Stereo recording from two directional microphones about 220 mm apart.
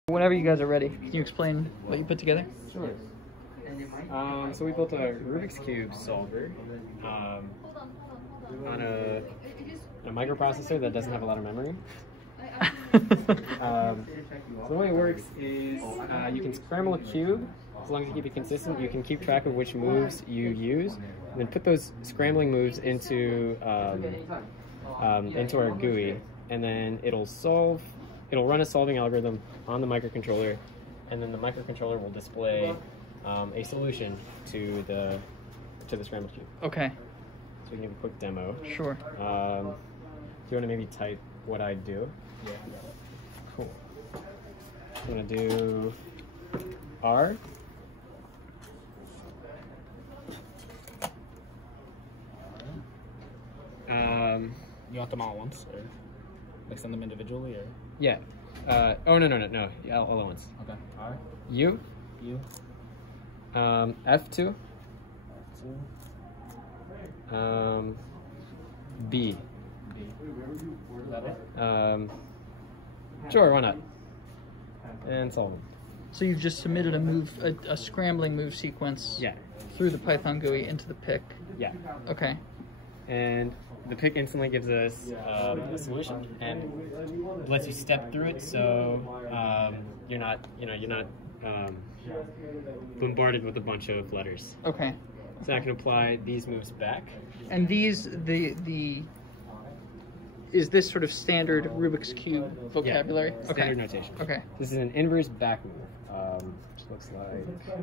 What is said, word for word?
Whenever you guys are ready, can you explain what you put together? Sure. Um, so we built a Rubik's Cube solver um, on a, a microprocessor that doesn't have a lot of memory. um, so the way it works is uh, you can scramble a cube. As long as you keep it consistent, you can keep track of which moves you use, and then put those scrambling moves into um, um, into our G U I, and then it'll solve. It'll run a solving algorithm on the microcontroller, and then the microcontroller will display um, a solution to the to the scramble cube. Okay. So we can give a quick demo. Sure. Um, do you want to maybe type what I do? Yeah. Cool. I'm gonna do R. Um, you want them all at once, or like send them individually, or? Yeah. Uh, oh no no no no! Yeah, all, all at once. Okay. R. U. U. Um, F two. F two. Um, B. B. Is that it? Um, sure. Why not? And solve them. So you've just submitted a move, a, a scrambling move sequence. Yeah. Through the Python G U I into the P I C. Yeah. Okay. And the P I C instantly gives us um, a solution and lets you step through it, so um, you're not, you know, you're not um, bombarded with a bunch of letters. Okay. So I can apply these moves back. And these, the the, is this sort of standard Rubik's Cube vocabulary? Yeah, standard okay. notation. Okay. This is an inverse back move. Um, which looks like.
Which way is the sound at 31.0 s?
30° left (ahead or behind).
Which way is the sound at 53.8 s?
45° left (ahead or behind).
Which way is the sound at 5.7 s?
50° left (ahead or behind).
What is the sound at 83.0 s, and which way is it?
Speech, 50° left (ahead or behind).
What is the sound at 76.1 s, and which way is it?
Speech, 15° left (ahead or behind).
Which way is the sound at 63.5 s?
50° left (ahead or behind).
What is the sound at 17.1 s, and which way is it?
Speech, 20° left (ahead or behind).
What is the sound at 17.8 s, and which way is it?
Speech, 30° left (ahead or behind).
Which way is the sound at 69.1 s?
45° left (ahead or behind).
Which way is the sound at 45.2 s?
45° left (ahead or behind).